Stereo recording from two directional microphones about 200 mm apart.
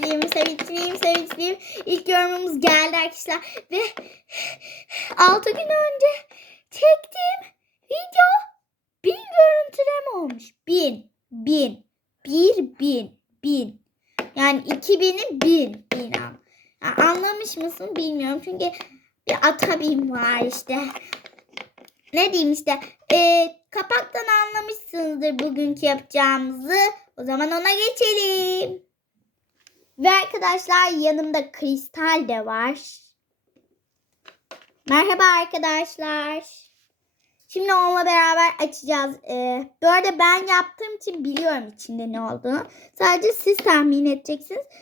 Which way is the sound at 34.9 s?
20° left (ahead or behind).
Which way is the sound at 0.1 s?
5° left (ahead or behind).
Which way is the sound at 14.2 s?
15° left (ahead or behind).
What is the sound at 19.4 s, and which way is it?
A child's voice, 15° left (ahead or behind).